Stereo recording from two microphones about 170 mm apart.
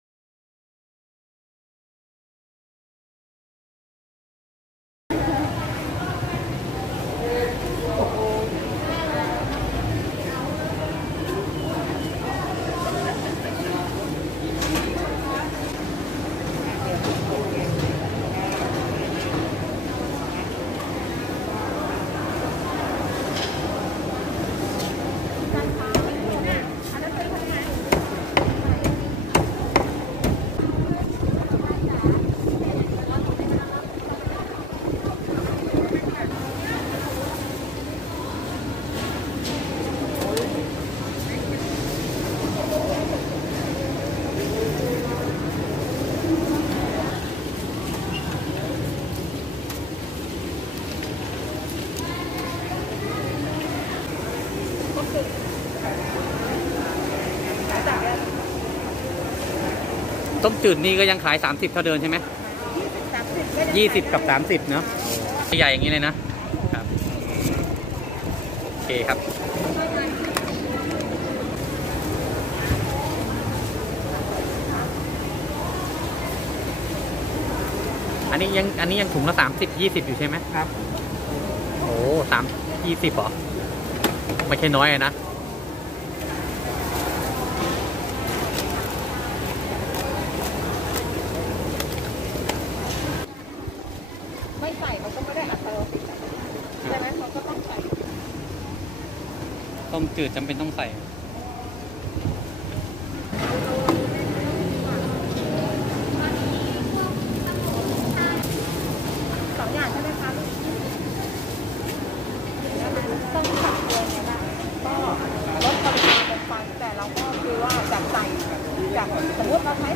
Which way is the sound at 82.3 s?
10° left (ahead or behind).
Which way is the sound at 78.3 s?
5° left (ahead or behind).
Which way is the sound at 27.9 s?
60° left (ahead or behind).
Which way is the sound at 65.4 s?
Centre (ahead or behind).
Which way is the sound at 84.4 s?
10° left (ahead or behind).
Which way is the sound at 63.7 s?
10° left (ahead or behind).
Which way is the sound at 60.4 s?
5° left (ahead or behind).